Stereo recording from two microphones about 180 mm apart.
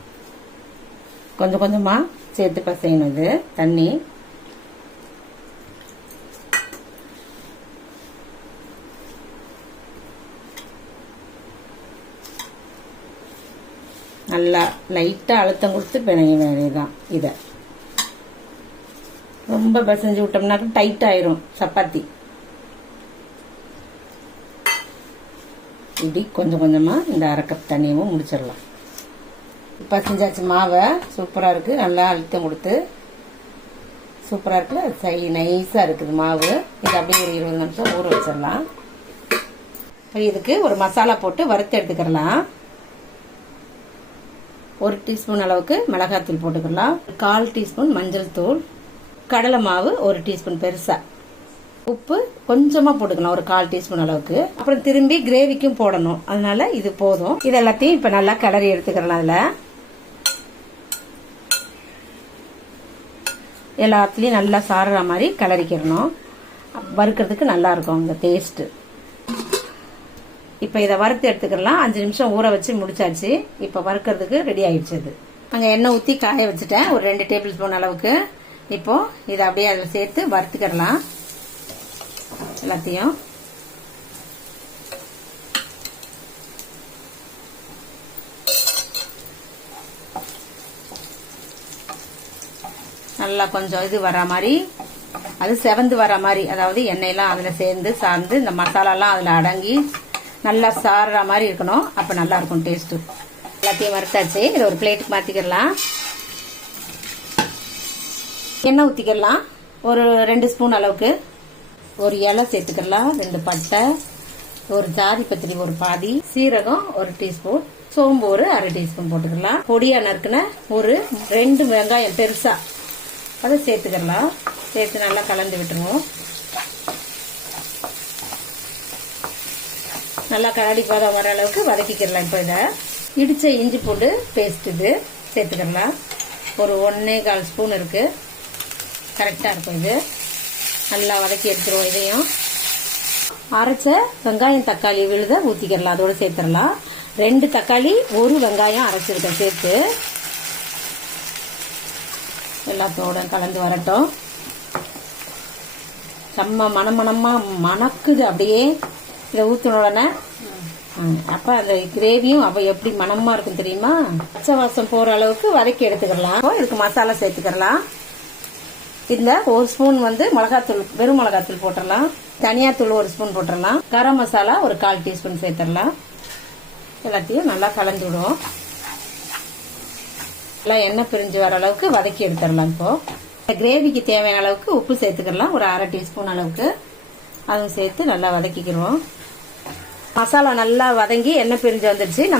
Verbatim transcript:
கொஞ்சம் கொஞ்சமா சேர்த்து பசையணும். இது தண்ணி நல்லா லைட்டா அழுத்தம் கொடுத்து பிணைய வேண்டியதான். இத ரொம்ப பிசைஞ்சு விட்டோம்னாக்க டைட் ஆயிரும் சப்பாத்தி. இப்படி கொஞ்சம் கொஞ்சமா இந்த அரை கப் தண்ணியவும் முடிச்சிடலாம். பசைஞ்சாச்சு மாவை. சூப்பரா இருக்கு. நல்லா அழுத்தம் கொடுத்து சூப்பரா இருக்குல்ல. சை நைஸா இருக்குது மாவு. இது அப்படியே ஒரு இருபது நிமிஷம் ஊற வச்சிடலாம். இதுக்கு ஒரு மசாலா போட்டு வறுத்து எடுத்துக்கலாம். ஒரு டீஸ்பூன் அளவுக்கு மிளகாத்தூள் போட்டுக்கலாம். கால் டீஸ்பூன் மஞ்சள் தூள், கடலை மாவு ஒரு டீஸ்பூன் பெருசா, உப்பு கொஞ்சமா போட்டுக்கலாம் ஒரு கால் டீஸ்பூன் அளவுக்கு. அப்புறம் திரும்பி கிரேவிக்கும் போடணும், அதனால இது போதும். இது எல்லாத்தையும் இப்ப நல்லா கிளறி எடுத்துக்கலாம். அதுல எல்லாத்துலயும் நல்லா சாறுற மாதிரி கிளறிக்கிறணும். வறுக்கிறதுக்கு நல்லா இருக்கும் அந்த டேஸ்ட். இப்ப இதை வறுத்து எடுத்துக்கலாம். அஞ்சு நிமிஷம் ஊற வச்சு முடிச்சாச்சு. இப்ப வறுக்கிறதுக்கு ரெடி ஆயிடுச்சு. அது அங்க எண்ணெய் ஊத்தி காய வச்சுட்டேன் ஒரு ரெண்டு டேபிள் ஸ்பூன் அளவுக்கு. இப்போ இதை அப்படியே அதுல சேர்த்து வறுத்துக்கலாம். எல்லாத்தையும் நல்லா கொஞ்சம் இது வர மாதிரி, அது செவந்து வர மாதிரி, அதாவது எண்ணெயெல்லாம் அதுல சேர்ந்து சார்ந்து இந்த மசாலாலாம் அதுல அடங்கி நல்லா சாறுற மாதிரி இருக்கணும். அப்ப நல்லா இருக்கும் டேஸ்ட். எல்லாத்தையும் வறுத்தாச்சு. இதை ஒரு பிளேட்டுக்கு மாத்திக்கலாம். எண்ணெய் ஊத்திக்கலாம் ஒரு ரெண்டு ஸ்பூன் அளவுக்கு. ஒரு இலை சேர்த்துக்கலாம், ரெண்டு பட்டை, ஒரு ஜாதி பத்திரி ஒரு பாதி, சீரகம் ஒரு டீஸ்பூன், சோம்பு ஒரு அரை டீஸ்பூன் போட்டுக்கலாம். பொடியா நறுக்குன ஒரு ரெண்டு வெங்காயம் பெருசா அதை சேர்த்துக்கலாம். சேர்த்து நல்லா கலந்து விட்டுருவோம். நல்லா கரடி பாதம் வர அளவுக்கு வதக்கிக்கலாம். இப்ப இத இடிச்ச இஞ்சி பூண்டு பேஸ்ட் இது சேர்த்துக்கலாம். ஒரு ஒன்னே கால் ஸ்பூன் இருக்கு, கரெக்டா இருக்கும். இது நல்லா வதக்கி எடுத்துருவோம். இதையும் அரைச்ச வெங்காயம் தக்காளி விழுத ஊத்திக்கலாம். அதோட சேர்த்துடலாம். ரெண்டு தக்காளி ஒரு வெங்காயம் அரைச்சிருக்கேன் சேர்த்து எல்லாத்தோட கலந்து வரட்டும். செம்ம மணமணமா மணக்குது அப்படியே. இதை ஊத்தின உடனே அப்ப அந்த கிரேவியும் அப்ப எப்படி மணமா இருக்கும் தெரியுமா? பச்சை வாசம் போற அளவுக்கு வதக்கி எடுத்துக்கலாம். இதுக்கு மசாலா சேர்த்துக்கலாம். இந்த ஒரு ஸ்பூன் வந்து மிளகாத்தூள், வெறும் மிளகாத்தூள் போட்டுடலாம். தனியாத்தூள் ஒரு ஸ்பூன் போட்டுடலாம். கரம் மசாலா ஒரு கால் டீஸ்பூன் சேர்த்துடலாம். எல்லாத்தையும் நல்லா கலந்து விடுவோம். எல்லாம் எண்ணெய் பிரிஞ்சு வர அளவுக்கு வதக்கி எடுத்துடலாம். இப்போ கிரேவிக்கு தேவையான அளவுக்கு உப்பு சேர்த்துக்கலாம். ஒரு அரை டீஸ்பூன் அளவுக்கு அதுவும் சேர்த்து நல்லா வதக்கிக்கிறோம். மசாலா நல்லா வதங்கி எண்ணெய் பிரிஞ்சு வந்துருச்சு.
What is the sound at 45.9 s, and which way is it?
A woman's voice, 15° left (ahead or behind).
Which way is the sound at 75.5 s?
20° left (ahead or behind).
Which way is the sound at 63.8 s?
5° right (ahead or behind).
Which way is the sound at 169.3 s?
15° left (ahead or behind).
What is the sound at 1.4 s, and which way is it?
Speech, 15° right (ahead or behind).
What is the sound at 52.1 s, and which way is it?
A woman's voice, 20° left (ahead or behind).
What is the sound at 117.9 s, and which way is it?
A woman's voice, 25° left (ahead or behind).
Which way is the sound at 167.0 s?
15° left (ahead or behind).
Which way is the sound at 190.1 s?
20° left (ahead or behind).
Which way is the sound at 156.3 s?
25° left (ahead or behind).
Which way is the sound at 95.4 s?
20° left (ahead or behind).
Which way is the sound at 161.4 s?
30° left (ahead or behind).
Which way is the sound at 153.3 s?
30° left (ahead or behind).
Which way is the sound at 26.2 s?
25° right (ahead or behind).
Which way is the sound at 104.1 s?
Centre (ahead or behind).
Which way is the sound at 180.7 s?
25° left (ahead or behind).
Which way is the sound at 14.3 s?
20° right (ahead or behind).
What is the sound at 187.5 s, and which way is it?
A woman's voice, 25° left (ahead or behind).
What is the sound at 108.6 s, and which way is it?
A woman's voice, 30° left (ahead or behind).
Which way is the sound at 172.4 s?
20° left (ahead or behind).